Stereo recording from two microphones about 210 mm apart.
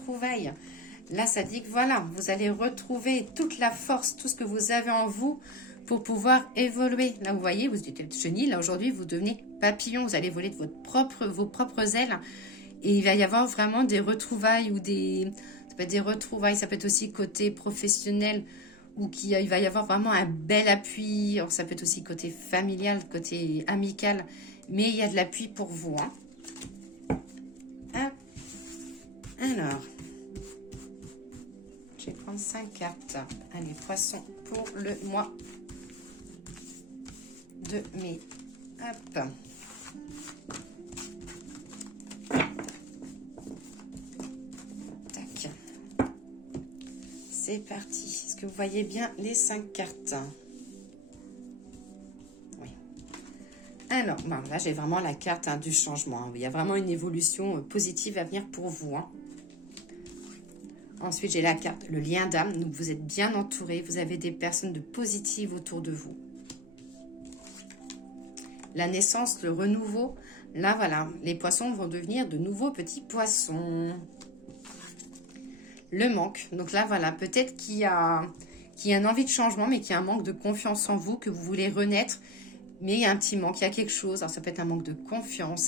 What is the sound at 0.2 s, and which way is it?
A woman's voice, 40° left (ahead or behind).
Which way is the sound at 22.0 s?
45° left (ahead or behind).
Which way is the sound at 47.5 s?
40° left (ahead or behind).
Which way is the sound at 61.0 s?
35° left (ahead or behind).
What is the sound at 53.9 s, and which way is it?
Speech, 40° left (ahead or behind).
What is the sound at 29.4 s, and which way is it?
Speech, 40° left (ahead or behind).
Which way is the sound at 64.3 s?
40° left (ahead or behind).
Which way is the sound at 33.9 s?
45° left (ahead or behind).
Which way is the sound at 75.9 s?
35° left (ahead or behind).